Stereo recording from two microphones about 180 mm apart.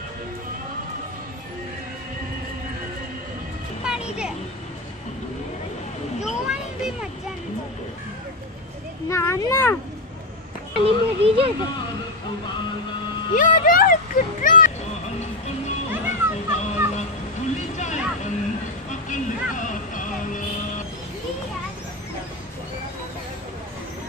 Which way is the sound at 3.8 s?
5° right (ahead or behind).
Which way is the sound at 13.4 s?
50° left (ahead or behind).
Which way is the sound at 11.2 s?
30° right (ahead or behind).